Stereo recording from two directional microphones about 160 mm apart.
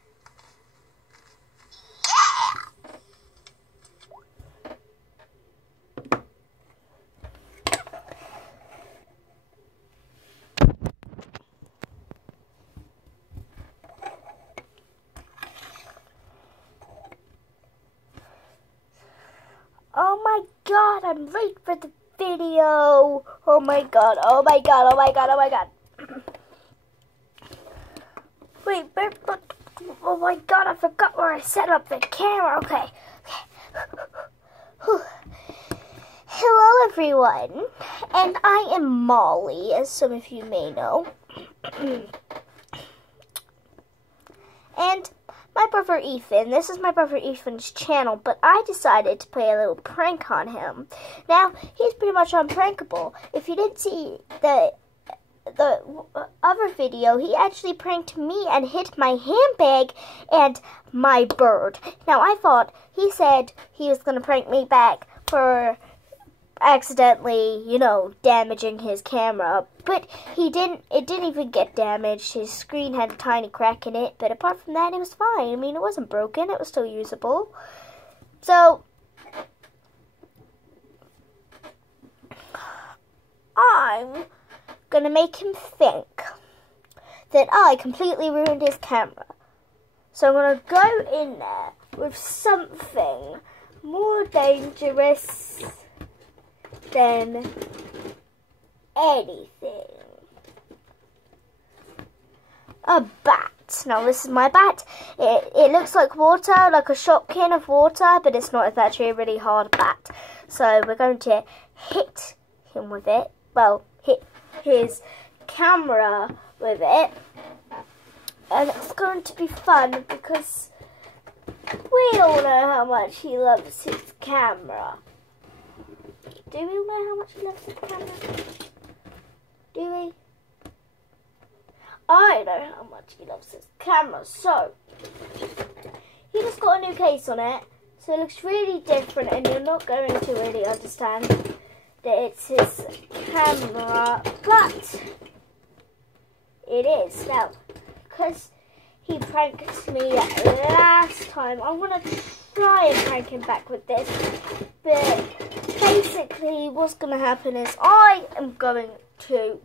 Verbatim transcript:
Oh my god, I'm late for the video. Oh my god, oh my god, oh my god, oh my god. Wait, but, but, oh my god, I forgot where I set up the camera. Okay. okay. Hello everyone, and I am Molly, as some of you may know. And my brother Ethan, this is my brother Ethan's channel, but I decided to play a little prank on him. Now, he's pretty much unprankable. If you didn't see the the other video, he actually pranked me and hit my handbag and my bird. Now, I thought he said he was going to prank me back for accidentally, you know, damaging his camera, but he didn't, it didn't even get damaged. His screen had a tiny crack in it, but apart from that, it was fine. I mean, it wasn't broken, it was still usable. So, I'm gonna make him think that I completely ruined his camera. So I'm gonna go in there with something more dangerous than anything. A bat. Now this is my bat. It, it looks like water, like a shop can of water, but it's not. It's actually a really hard bat. So we're going to hit him with it. Well, hit his camera with it. And it's going to be fun because we all know how much he loves his camera. Do we all know how much he loves his camera? Do we? I know how much he loves his camera, so he just got a new case on it, so it looks really different, and you're not going to really understand that it's his camera, but it is. Now, because he pranked me last time, I want to try and prank him back with this, but basically what's going to happen is I am going to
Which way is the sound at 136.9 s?
30° left (ahead or behind).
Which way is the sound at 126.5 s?
35° left (ahead or behind).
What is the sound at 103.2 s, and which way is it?
A woman's voice, 5° left (ahead or behind).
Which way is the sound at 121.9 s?
35° left (ahead or behind).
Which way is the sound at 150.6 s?
35° left (ahead or behind).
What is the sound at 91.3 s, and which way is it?
Speech, 25° left (ahead or behind).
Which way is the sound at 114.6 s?
15° left (ahead or behind).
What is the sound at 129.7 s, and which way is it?
A child's voice, 40° left (ahead or behind).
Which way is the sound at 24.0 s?
5° right (ahead or behind).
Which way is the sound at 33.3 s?
5° left (ahead or behind).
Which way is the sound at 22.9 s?
5° left (ahead or behind).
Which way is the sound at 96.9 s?
35° left (ahead or behind).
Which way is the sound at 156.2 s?
40° left (ahead or behind).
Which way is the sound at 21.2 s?
10° left (ahead or behind).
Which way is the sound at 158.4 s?
10° left (ahead or behind).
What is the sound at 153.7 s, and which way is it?
Speech, 40° left (ahead or behind).